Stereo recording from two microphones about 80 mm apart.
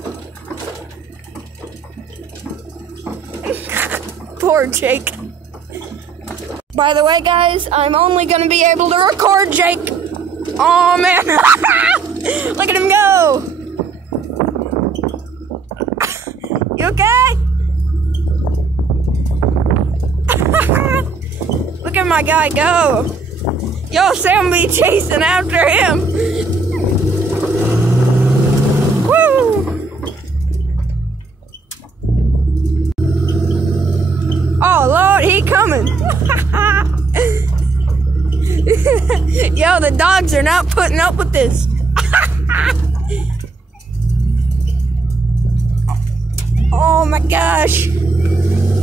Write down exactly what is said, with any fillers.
Poor Jake. By the way, guys, I'm only gonna be able to record Jake. Oh man, look at him go. You okay? Look at my guy go. Yo, Sam be chasing after him. Woo! Oh Lord, he coming. Yo, the dogs are not putting up with this. Oh my gosh.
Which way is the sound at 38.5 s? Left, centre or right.
Right.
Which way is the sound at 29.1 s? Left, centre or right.
Right.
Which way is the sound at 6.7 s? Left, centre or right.
Right.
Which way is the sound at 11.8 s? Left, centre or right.
Centre.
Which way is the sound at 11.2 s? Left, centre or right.
Right.